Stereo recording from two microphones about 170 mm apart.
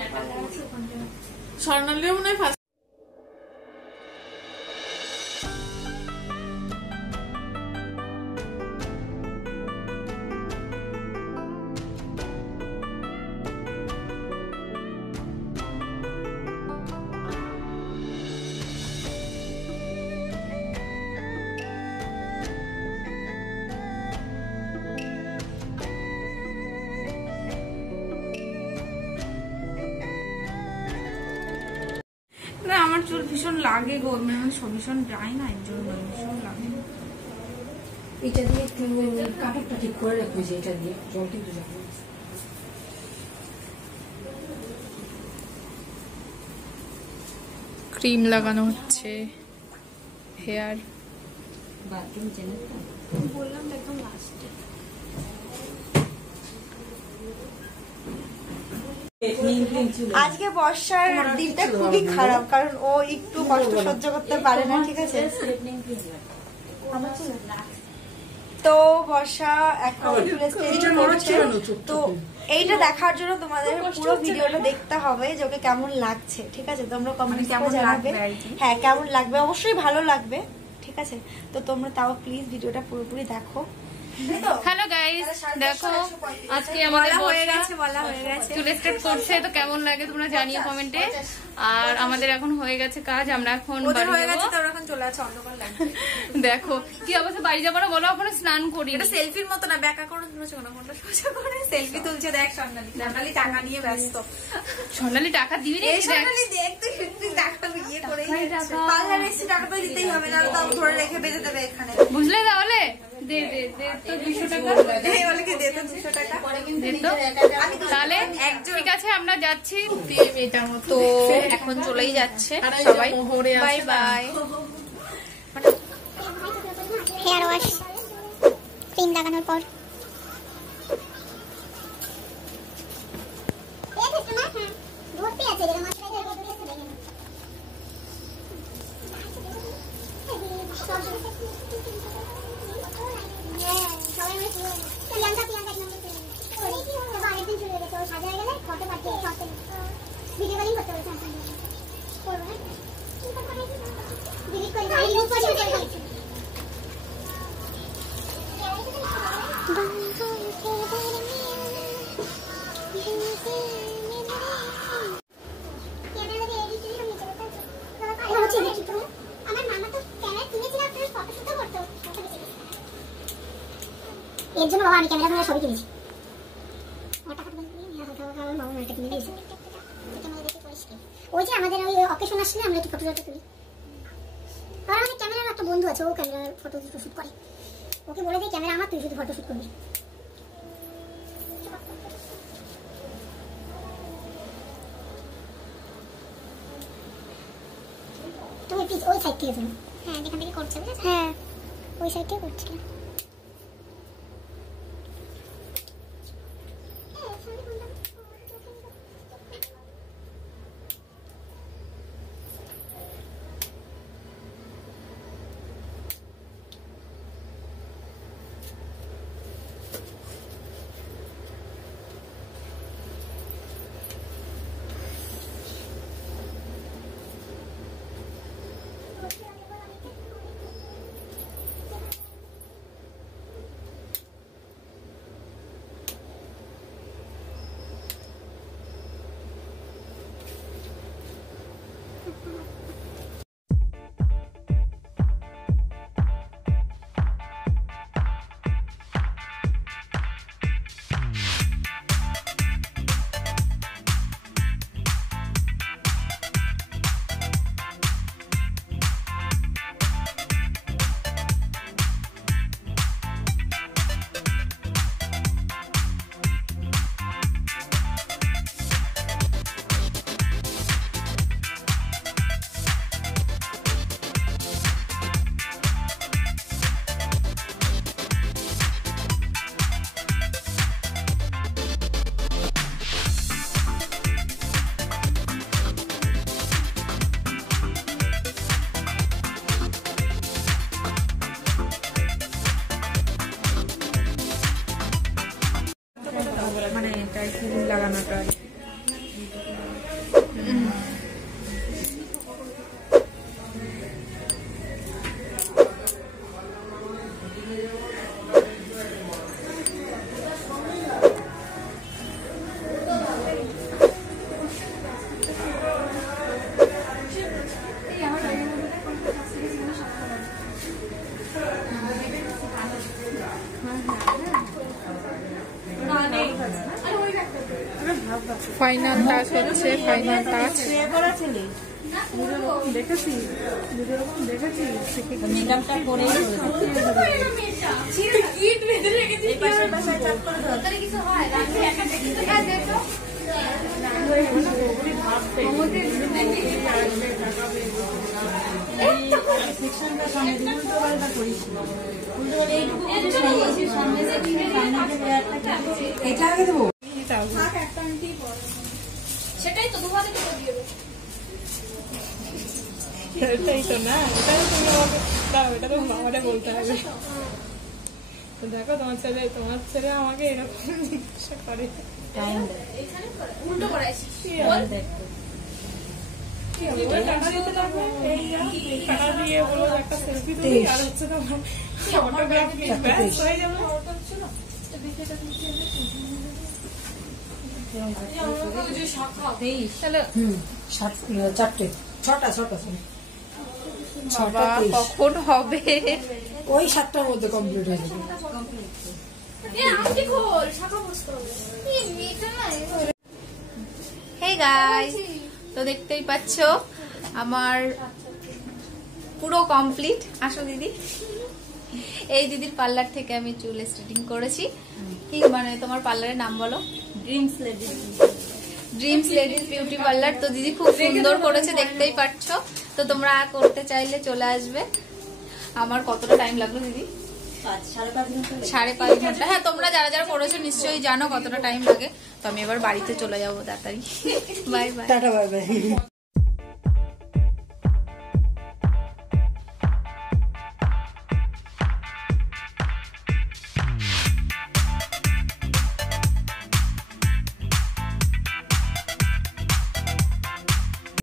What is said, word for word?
স্বর্ণালীও মনে হয় ফার্স্ট। আমার চুল ভীষণ লাগে গো, মানে ভীষণ ড্রাই না, এর জন্য ভীষণ লাগে। এটা দিয়ে একটু কাপড়টা ঠিক করে রাখবি, যে এটা দিয়ে জল কিন্তু যাবে। ক্রিম লাগানো হচ্ছে হেয়ার। বাথরুম চেঞ্জ বললাম একদম লাস্টে। আজকে বর্ষার দিনটা খুবই খারাপ, কারণ ও একটু কষ্ট সহ্য করতে পারে না, ঠিক আছে। তো বর্ষা এখন তো এইটা দেখার জন্য তোমাদের পুরো ভিডিওটা দেখতে হবে যে ওকে কেমন লাগছে, ঠিক আছে। তোমরা কমেন্ট করে জানাবে হ্যাঁ কেমন লাগবে, অবশ্যই ভালো লাগবে, ঠিক আছে। তো তোমরা তাও প্লিজ ভিডিওটা পুরোপুরি দেখো। হ্যালো গাইস, দেখো আজকে আমাদের হয়ে গেছে বলা হয়ে গেছে চুল স্ট্রেট করছে, তো কেমন লাগে তোমরা জানিও কমেন্টে। আর আমাদের এখন হয়ে গেছে কাজ, আমরা এখন বাড়ি যাব। তোমরা এখন চলে আসো, অন্ধকার লাগছে। দেখো কি অবস্থা, বাড়ি যাবো না বলো, এখন স্নান করি। এটা সেলফির মতো না, ব্যাকা করে তুলছো না, মনটা সোজা করে সেলফি তুলছে। দেখ স্বর্ণালী, স্বর্ণালী টাকা নিয়ে ব্যস্ত। স্বর্ণালী টাকা দিবি না, স্বর্ণালী দেখ তো শুনতে টাকা ইয়ে করে পার্লারে এসে টাকা তো দিতেই হবে, না তো ধরে রেখে বেঁধে দেবে এখানে, বুঝলে। তাহলে দে দে দে তো দুশো টাকা, এই বলে কি দে তো দুশো টাকা দে তো। তাহলে ঠিক আছে আমরা যাচ্ছি, এটার মতো এখন চলেই যাচ্ছে সবাই। Bye bye. Hair wash cream লাগানোর পর এর জন্য বাবা আমি ক্যামেরা ফোনে ছবি কিনেছি। ওই যে আমাদের ওই অকেশন আসলে আমরা একটু ফটো ফটো তুলি। আর আমাদের ক্যামেরার একটা বন্ধু আছে, ও ক্যামেরার ফটো শুট করে, ওকে বলে দিই ক্যামেরা আমার, তুই শুধু ফটো শুট করবি। তুমি প্লিজ ওই সাইড থেকে তুমি, হ্যাঁ যেখান থেকে করছে, হ্যাঁ ওই সাইড থেকে করছিল। মানে টাইসিল লাগানোটা ফাইনাল টাচ হচ্ছে ফাইনাল টাচ দেখেছি দেখেছি মেকআপটা করে এটা আগে দেবো সেটাই তো দুবারে তো দিয়ে দেব সেটাই তো না এটা তুমি আমাকে দাও এটা তো আমারে বলতে হবে তো দেখো তোমার ছেলে তোমার ছেলে আমাকে এরকম জিজ্ঞাসা করে টাইম এখানে করে উল্টো করাইছিস বল দেখো কি হবে টাকা দিতে লাগবে এই টাকা দিয়ে বলো একটা সেলফি তুলি আর হচ্ছে তো ফটোগ্রাফ নিতে হয়ে যাবে ফটো ছিল তো ভিডিওটা দিতে চারটে ছটা ছটা ছটা কখন হবে ওই সাতটার মধ্যে কমপ্লিট হয়ে যাবে হে গাইস তো দেখতেই পাচ্ছ আমার পুরো কমপ্লিট। আসো দিদি, এই দিদির পার্লার থেকে আমি চুল স্ট্রেটিং করেছি। কি মানে তোমার পার্লারের নাম বলো? Dreams ladies dreams ladies beauty parlour. তো দিদি খুব সুন্দর করেছে, দেখতেই পাচ্ছ। তো তোমরা করতে চাইলে চলে আসবে। আমার কতটা টাইম লাগলো দিদি? সাড়ে পাঁচ ঘন্টা। হ্যাঁ, তোমরা যারা যারা করেছো নিশ্চয়ই জানো কতটা টাইম লাগে। তো আমি এবার বাড়িতে চলে যাবো তাড়াতাড়ি। Bye bye, tata bye bye.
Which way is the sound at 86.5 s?
5° left (ahead or behind).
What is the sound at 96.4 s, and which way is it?
A woman's voice, 5° left (ahead or behind).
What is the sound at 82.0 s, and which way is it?
A woman's voice, centre (ahead or behind).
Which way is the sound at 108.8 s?
10° right (ahead or behind).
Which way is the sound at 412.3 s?
5° left (ahead or behind).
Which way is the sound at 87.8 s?
10° right (ahead or behind).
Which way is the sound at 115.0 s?
15° right (ahead or behind).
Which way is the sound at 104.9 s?
Centre (ahead or behind).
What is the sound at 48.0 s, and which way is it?
A woman's voice, centre (ahead or behind).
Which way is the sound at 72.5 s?
Centre (ahead or behind).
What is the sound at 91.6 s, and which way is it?
A woman's voice, 5° left (ahead or behind).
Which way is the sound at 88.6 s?
5° left (ahead or behind).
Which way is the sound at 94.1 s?
10° right (ahead or behind).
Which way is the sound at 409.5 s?
Centre (ahead or behind).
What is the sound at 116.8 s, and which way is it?
A woman's voice, centre (ahead or behind).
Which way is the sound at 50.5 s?
Centre (ahead or behind).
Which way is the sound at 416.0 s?
Centre (ahead or behind).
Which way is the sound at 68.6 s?
5° right (ahead or behind).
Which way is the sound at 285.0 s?
Centre (ahead or behind).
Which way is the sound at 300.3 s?
Centre (ahead or behind).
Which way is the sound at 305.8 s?
Centre (ahead or behind).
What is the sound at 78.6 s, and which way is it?
A woman's voice, 5° left (ahead or behind).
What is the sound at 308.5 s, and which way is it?
Music, centre (ahead or behind).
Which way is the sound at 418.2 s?
Centre (ahead or behind).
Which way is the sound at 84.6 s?
5° left (ahead or behind).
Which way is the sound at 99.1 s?
10° right (ahead or behind).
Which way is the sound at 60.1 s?
Centre (ahead or behind).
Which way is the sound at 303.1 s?
Centre (ahead or behind).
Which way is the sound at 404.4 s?
Centre (ahead or behind).